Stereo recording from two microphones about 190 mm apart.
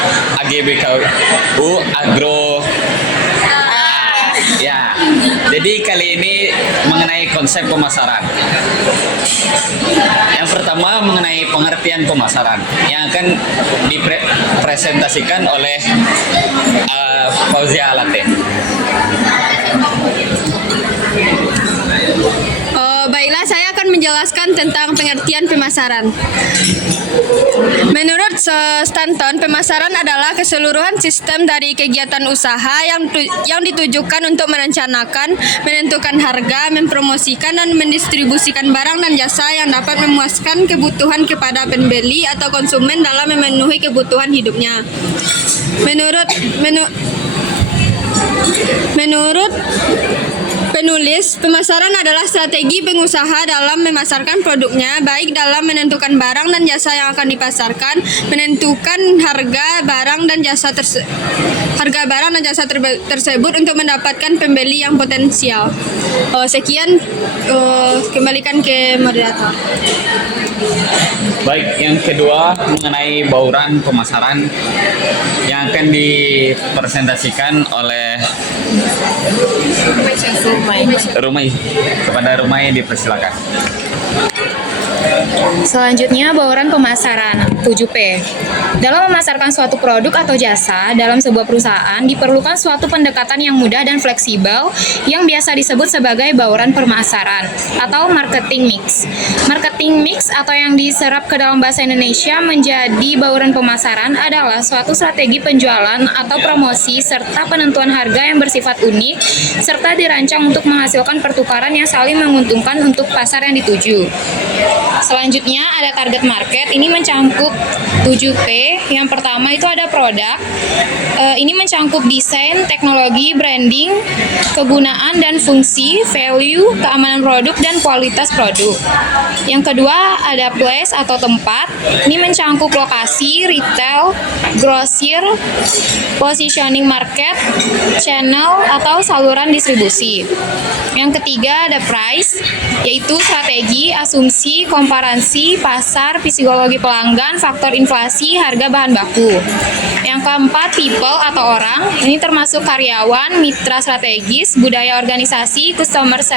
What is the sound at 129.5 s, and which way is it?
A woman's voice, 30° right (ahead or behind).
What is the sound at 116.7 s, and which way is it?
A woman's voice, 35° right (ahead or behind).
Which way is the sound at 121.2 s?
35° right (ahead or behind).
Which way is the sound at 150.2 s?
35° right (ahead or behind).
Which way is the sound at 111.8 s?
50° right (ahead or behind).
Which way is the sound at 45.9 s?
40° right (ahead or behind).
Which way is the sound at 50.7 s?
30° right (ahead or behind).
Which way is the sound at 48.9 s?
35° right (ahead or behind).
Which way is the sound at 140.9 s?
30° right (ahead or behind).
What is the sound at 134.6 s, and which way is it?
A woman's voice, 35° right (ahead or behind).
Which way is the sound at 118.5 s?
35° right (ahead or behind).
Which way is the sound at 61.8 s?
45° right (ahead or behind).